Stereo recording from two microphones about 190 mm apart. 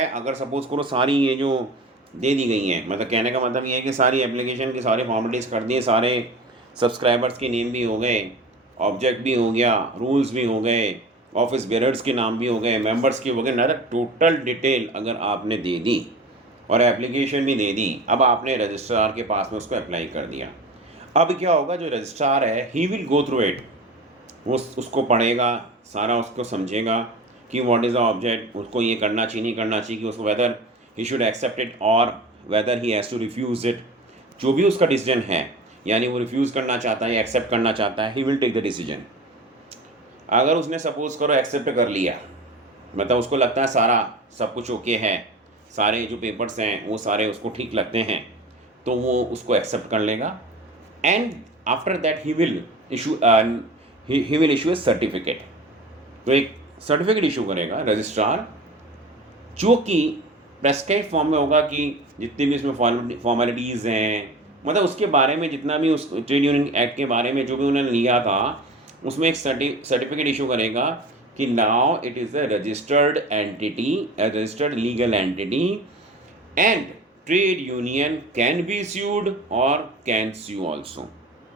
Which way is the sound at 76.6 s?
40° right (ahead or behind).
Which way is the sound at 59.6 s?
35° right (ahead or behind).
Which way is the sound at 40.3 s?
40° right (ahead or behind).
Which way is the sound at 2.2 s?
35° right (ahead or behind).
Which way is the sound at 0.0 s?
35° right (ahead or behind).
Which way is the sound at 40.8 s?
40° right (ahead or behind).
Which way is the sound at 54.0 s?
25° right (ahead or behind).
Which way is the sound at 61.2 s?
35° right (ahead or behind).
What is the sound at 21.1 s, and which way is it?
Speech, 35° right (ahead or behind).